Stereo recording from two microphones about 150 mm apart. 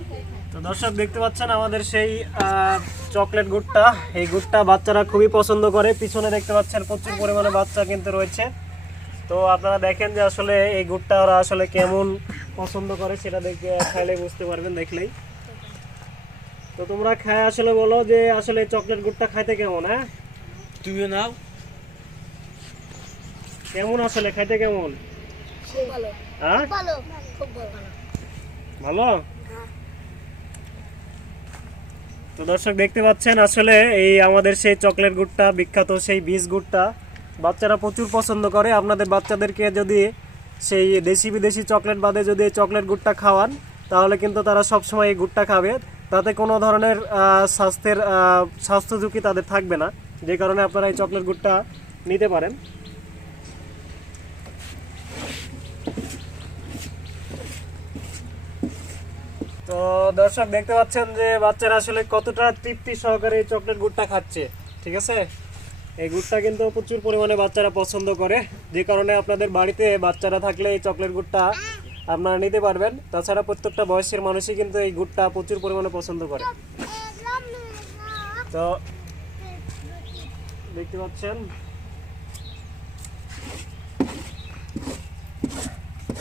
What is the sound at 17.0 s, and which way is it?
Speech, 85° right.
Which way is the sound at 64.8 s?
45° right (ahead or behind).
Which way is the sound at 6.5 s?
15° right (ahead or behind).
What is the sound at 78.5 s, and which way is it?
Speech, 15° right (ahead or behind).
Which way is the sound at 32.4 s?
70° right (ahead or behind).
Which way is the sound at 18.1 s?
90° right.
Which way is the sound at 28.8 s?
70° right (ahead or behind).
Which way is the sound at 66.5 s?
45° right (ahead or behind).